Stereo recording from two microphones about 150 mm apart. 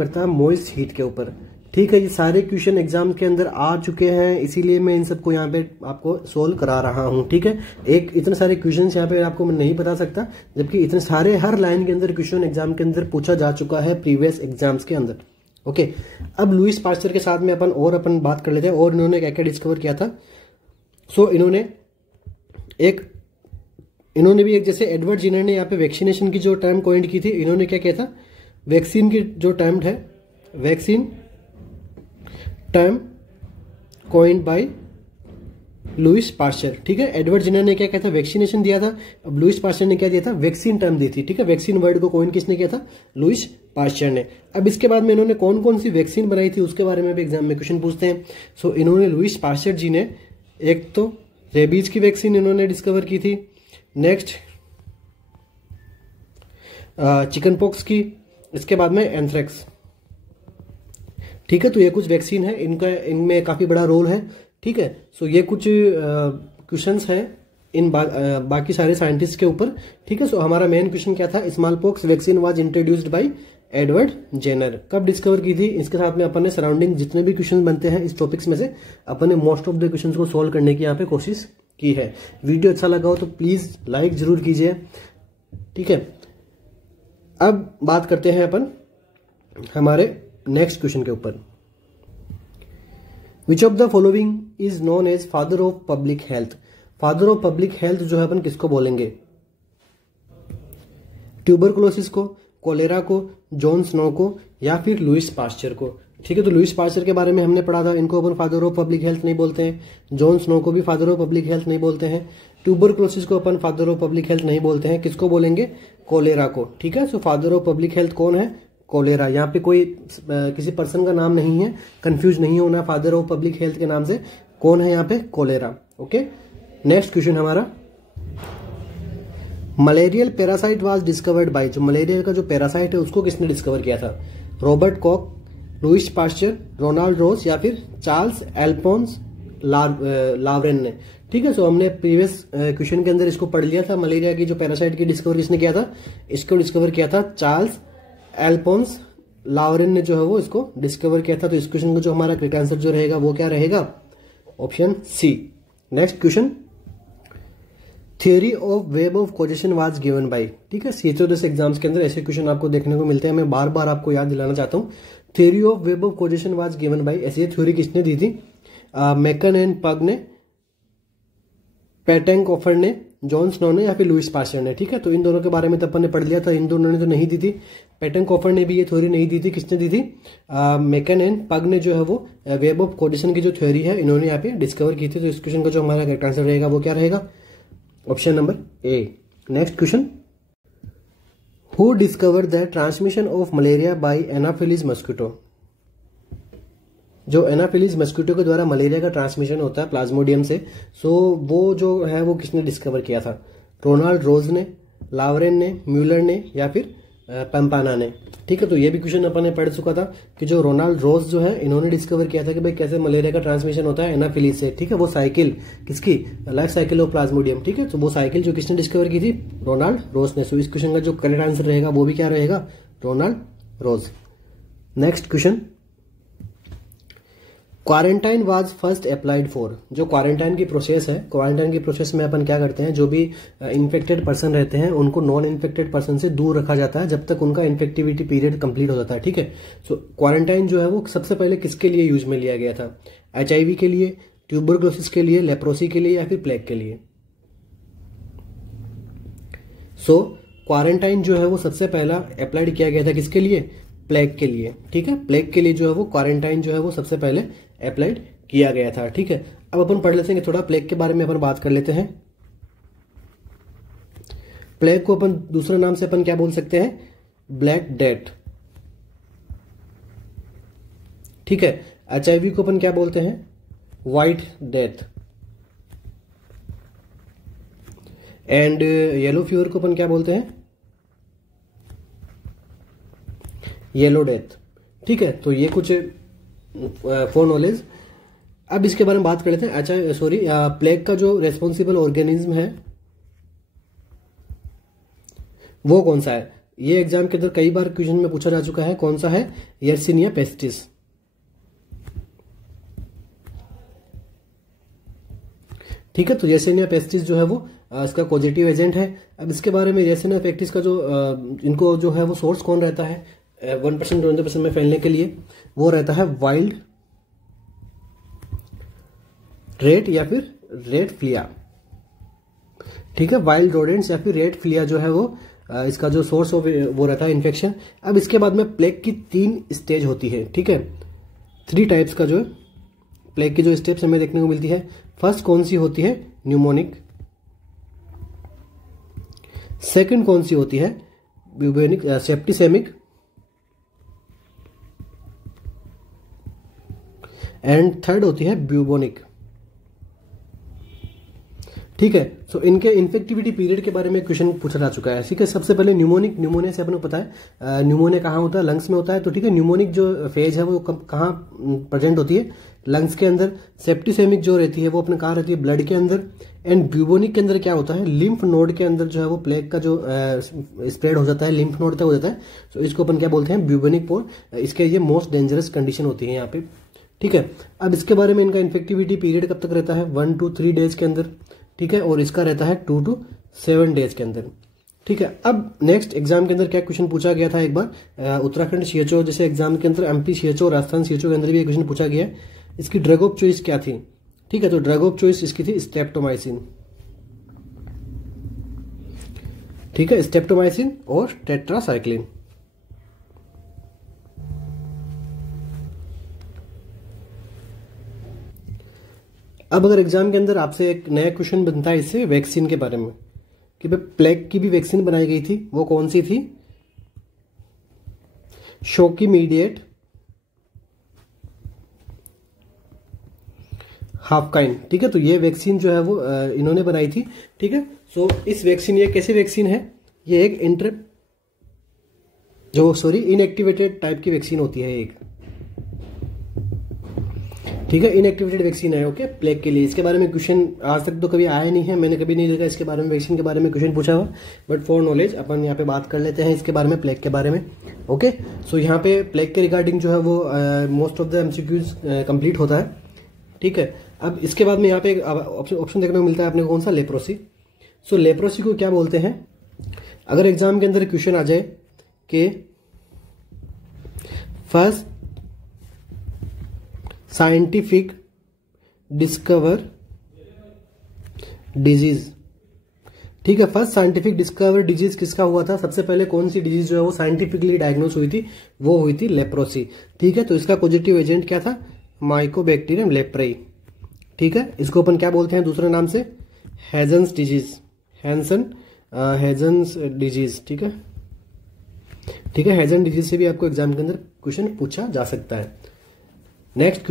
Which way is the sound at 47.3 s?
40° left (ahead or behind).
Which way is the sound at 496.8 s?
35° left (ahead or behind).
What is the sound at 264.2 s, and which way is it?
Speech, 30° left (ahead or behind).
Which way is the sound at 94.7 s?
25° left (ahead or behind).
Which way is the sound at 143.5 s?
35° left (ahead or behind).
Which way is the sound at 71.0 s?
35° left (ahead or behind).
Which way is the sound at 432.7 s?
30° left (ahead or behind).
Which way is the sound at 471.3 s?
30° left (ahead or behind).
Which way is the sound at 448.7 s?
30° left (ahead or behind).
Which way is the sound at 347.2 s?
30° left (ahead or behind).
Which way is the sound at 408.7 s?
25° left (ahead or behind).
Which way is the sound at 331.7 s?
35° left (ahead or behind).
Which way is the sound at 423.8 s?
30° left (ahead or behind).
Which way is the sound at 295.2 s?
30° left (ahead or behind).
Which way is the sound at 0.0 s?
20° left (ahead or behind).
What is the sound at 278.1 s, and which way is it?
Speech, 35° left (ahead or behind).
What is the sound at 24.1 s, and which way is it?
Speech, 35° left (ahead or behind).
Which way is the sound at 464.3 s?
30° left (ahead or behind).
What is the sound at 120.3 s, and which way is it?
Speech, 25° left (ahead or behind).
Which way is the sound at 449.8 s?
25° left (ahead or behind).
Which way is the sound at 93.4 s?
25° left (ahead or behind).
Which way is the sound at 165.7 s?
25° left (ahead or behind).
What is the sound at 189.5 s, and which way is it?
Speech, 20° left (ahead or behind).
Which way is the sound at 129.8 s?
25° left (ahead or behind).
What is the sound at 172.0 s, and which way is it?
Speech, 35° left (ahead or behind).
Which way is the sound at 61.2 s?
35° left (ahead or behind).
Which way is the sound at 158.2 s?
25° left (ahead or behind).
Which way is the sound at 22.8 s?
35° left (ahead or behind).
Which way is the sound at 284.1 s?
30° left (ahead or behind).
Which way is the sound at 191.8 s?
25° left (ahead or behind).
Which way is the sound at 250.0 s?
35° left (ahead or behind).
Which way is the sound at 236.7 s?
20° left (ahead or behind).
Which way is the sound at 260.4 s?
35° left (ahead or behind).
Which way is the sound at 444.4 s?
35° left (ahead or behind).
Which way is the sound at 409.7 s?
25° left (ahead or behind).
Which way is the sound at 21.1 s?
35° left (ahead or behind).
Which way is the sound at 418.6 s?
30° left (ahead or behind).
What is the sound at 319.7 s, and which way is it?
Speech, 35° left (ahead or behind).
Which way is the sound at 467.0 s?
30° left (ahead or behind).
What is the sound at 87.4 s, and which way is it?
Speech, 30° left (ahead or behind).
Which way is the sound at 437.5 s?
25° left (ahead or behind).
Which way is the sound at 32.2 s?
35° left (ahead or behind).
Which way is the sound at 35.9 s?
35° left (ahead or behind).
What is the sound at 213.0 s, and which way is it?
A man's voice, 35° left (ahead or behind).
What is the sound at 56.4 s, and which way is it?
Speech, 35° left (ahead or behind).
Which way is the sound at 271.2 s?
35° left (ahead or behind).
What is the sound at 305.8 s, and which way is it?
Speech, 30° left (ahead or behind).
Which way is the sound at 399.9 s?
30° left (ahead or behind).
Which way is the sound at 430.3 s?
30° left (ahead or behind).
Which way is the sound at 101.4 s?
30° left (ahead or behind).